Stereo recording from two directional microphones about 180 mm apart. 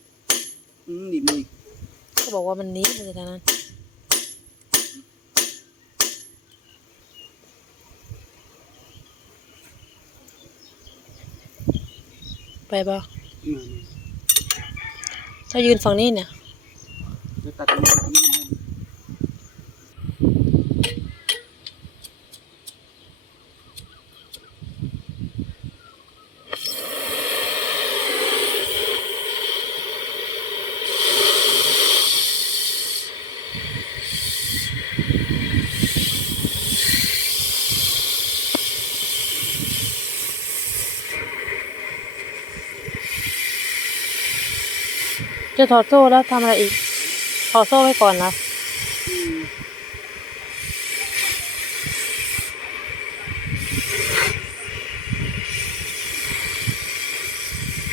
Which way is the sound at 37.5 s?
10° right (ahead or behind).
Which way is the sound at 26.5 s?
15° right (ahead or behind).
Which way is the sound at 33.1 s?
20° right (ahead or behind).